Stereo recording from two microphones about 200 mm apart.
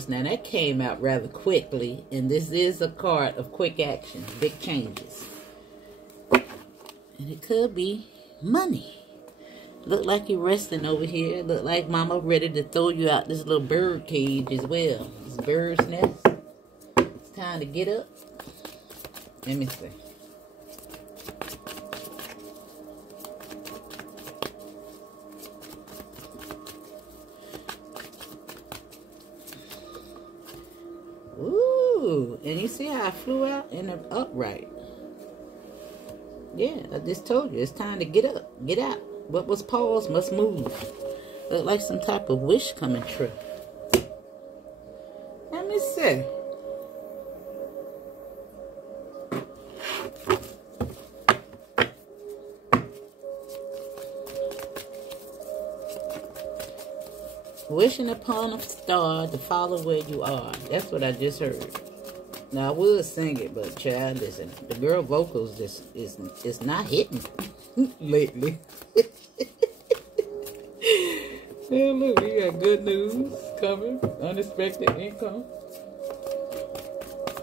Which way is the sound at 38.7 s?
20° left (ahead or behind).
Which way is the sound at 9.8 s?
25° left (ahead or behind).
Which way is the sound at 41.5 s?
25° left (ahead or behind).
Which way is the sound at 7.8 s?
Centre (ahead or behind).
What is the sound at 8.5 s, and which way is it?
Speech, 25° left (ahead or behind).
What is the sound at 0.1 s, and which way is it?
Speech, 25° left (ahead or behind).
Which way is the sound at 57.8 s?
25° left (ahead or behind).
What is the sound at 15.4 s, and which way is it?
Speech, 25° left (ahead or behind).